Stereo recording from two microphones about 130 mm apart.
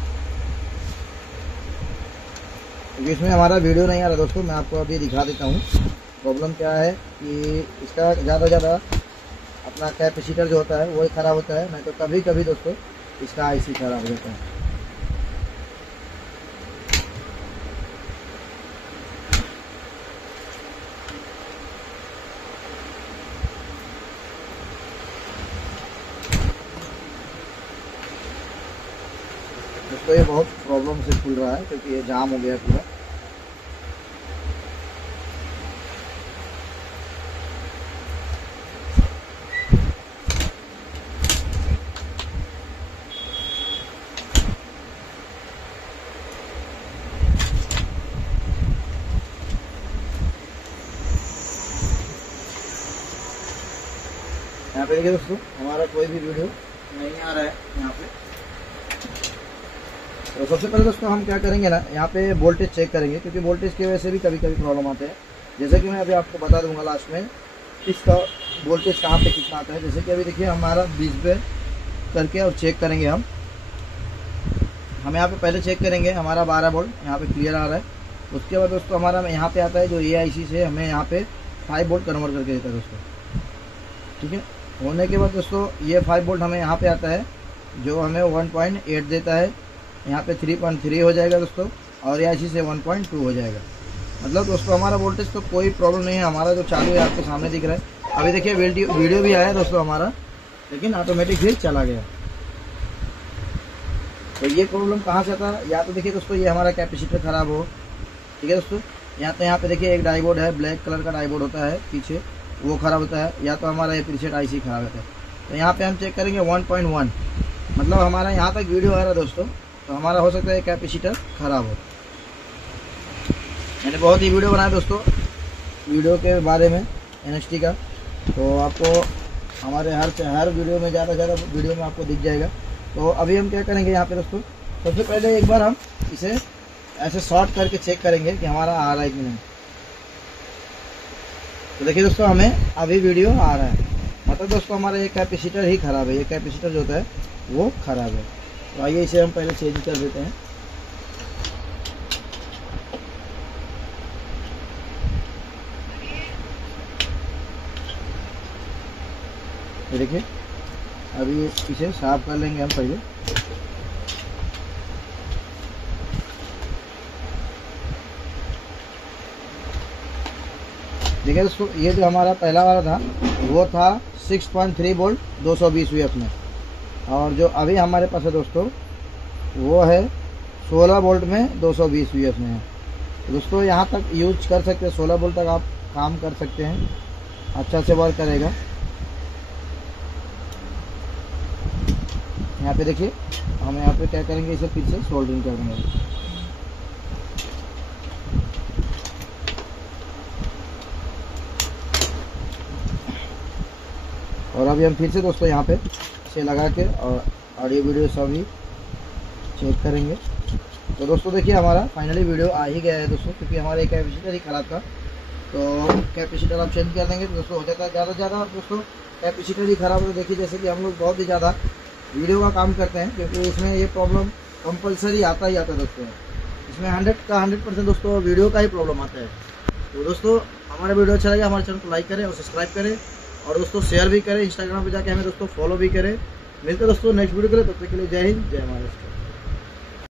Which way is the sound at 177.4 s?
20° left (ahead or behind).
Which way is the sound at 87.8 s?
Centre (ahead or behind).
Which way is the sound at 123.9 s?
Centre (ahead or behind).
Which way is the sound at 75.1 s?
Centre (ahead or behind).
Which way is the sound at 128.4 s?
15° left (ahead or behind).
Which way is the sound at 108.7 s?
Centre (ahead or behind).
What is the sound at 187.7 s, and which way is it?
Speech, 20° left (ahead or behind).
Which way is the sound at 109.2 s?
5° left (ahead or behind).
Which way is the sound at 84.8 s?
5° right (ahead or behind).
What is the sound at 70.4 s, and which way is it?
Speech, 5° right (ahead or behind).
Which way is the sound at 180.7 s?
15° left (ahead or behind).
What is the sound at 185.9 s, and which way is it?
Speech, 25° left (ahead or behind).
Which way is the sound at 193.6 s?
25° left (ahead or behind).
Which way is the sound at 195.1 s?
15° left (ahead or behind).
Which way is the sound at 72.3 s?
Centre (ahead or behind).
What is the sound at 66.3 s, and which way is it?
A man's voice, 15° left (ahead or behind).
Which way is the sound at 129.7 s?
5° left (ahead or behind).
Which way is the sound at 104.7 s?
5° right (ahead or behind).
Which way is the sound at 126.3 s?
50° left (ahead or behind).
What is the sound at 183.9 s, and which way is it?
Speech, 15° left (ahead or behind).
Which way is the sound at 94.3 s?
5° right (ahead or behind).